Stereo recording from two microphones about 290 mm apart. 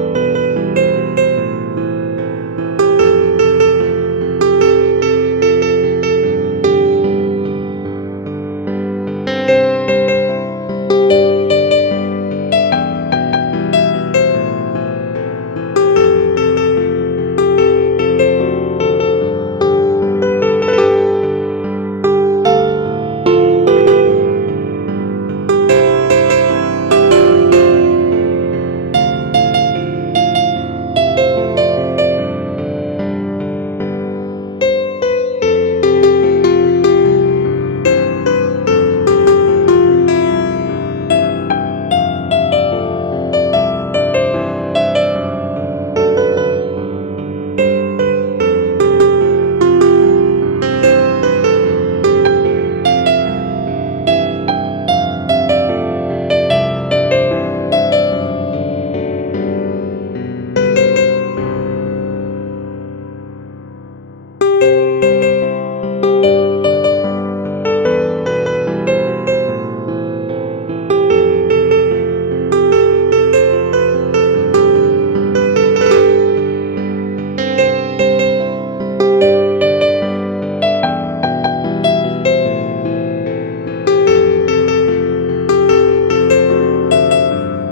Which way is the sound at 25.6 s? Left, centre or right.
Right.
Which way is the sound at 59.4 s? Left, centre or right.
Left.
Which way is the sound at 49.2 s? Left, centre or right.
Right.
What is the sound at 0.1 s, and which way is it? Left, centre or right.
Music, right.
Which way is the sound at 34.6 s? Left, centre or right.
Centre.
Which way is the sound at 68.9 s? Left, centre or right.
Centre.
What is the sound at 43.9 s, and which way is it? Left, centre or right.
Music, centre.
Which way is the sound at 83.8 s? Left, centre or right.
Left.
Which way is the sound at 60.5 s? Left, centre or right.
Left.